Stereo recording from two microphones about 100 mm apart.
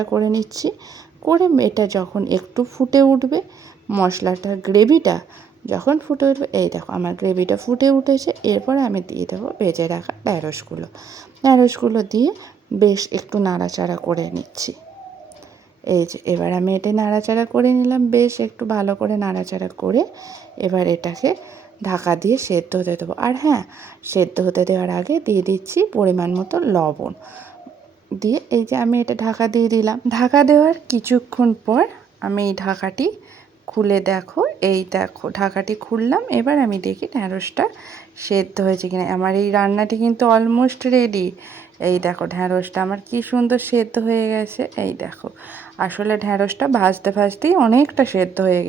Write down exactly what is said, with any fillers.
করে নিচ্ছি। করে এটা যখন একটু ফুটে উঠবে, মশলাটার গ্রেভিটা যখন ফুটে উঠবে, এই দেখো আমার গ্রেভিটা ফুটে উঠেছে। এরপরে আমি দিয়ে দেবো ভেজে রাখা ঢ্যাঁড়সগুলো। ঢ্যাঁড়সগুলো দিয়ে বেশ একটু নাড়াচাড়া করে নিচ্ছি। এই যে এবার আমি এটা নাড়াচাড়া করে নিলাম, বেশ একটু ভালো করে নাড়াচাড়া করে এবার এটাকে ঢাকা দিয়ে সেদ্ধ হতে দেবো। আর হ্যাঁ, সেদ্ধ হতে দেওয়ার আগে দিয়ে দিচ্ছি পরিমাণ মতো লবণ দিয়ে, এই যে আমি এটা ঢাকা দিয়ে দিলাম। ঢাকা দেওয়ার কিছুক্ষণ পর আমি এই ঢাকাটি খুলে দেখো, এই দেখো ঢাকাটি খুললাম। এবার আমি দেখি ঢ্যাঁড়সটা সেদ্ধ হয়েছে কিনা। আমার এই রান্নাটি কিন্তু অলমোস্ট রেডি। এই দেখো ঢ্যাঁড়সটা আমার কি সুন্দর সেদ্ধ হয়ে গেছে। এই দেখো আসলে ঢ্যাঁড়সটা ভাজতে ভাজতেই অনেকটা সেদ্ধ হয়ে গেছে।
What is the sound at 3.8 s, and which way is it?
A woman's voice, 20° right (ahead or behind).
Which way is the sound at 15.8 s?
30° right (ahead or behind).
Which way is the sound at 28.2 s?
35° right (ahead or behind).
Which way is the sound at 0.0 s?
35° right (ahead or behind).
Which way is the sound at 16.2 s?
30° right (ahead or behind).